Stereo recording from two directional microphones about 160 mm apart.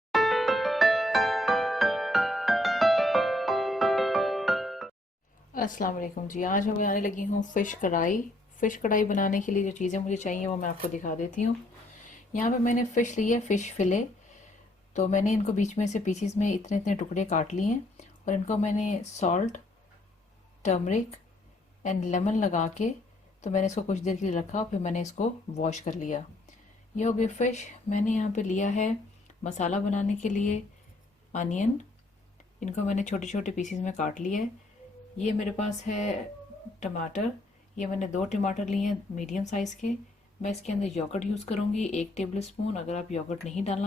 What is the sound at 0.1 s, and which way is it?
Music, centre (ahead or behind).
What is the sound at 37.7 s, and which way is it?
Speech, 50° left (ahead or behind).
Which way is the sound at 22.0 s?
50° left (ahead or behind).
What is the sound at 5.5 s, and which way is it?
A woman's voice, 55° left (ahead or behind).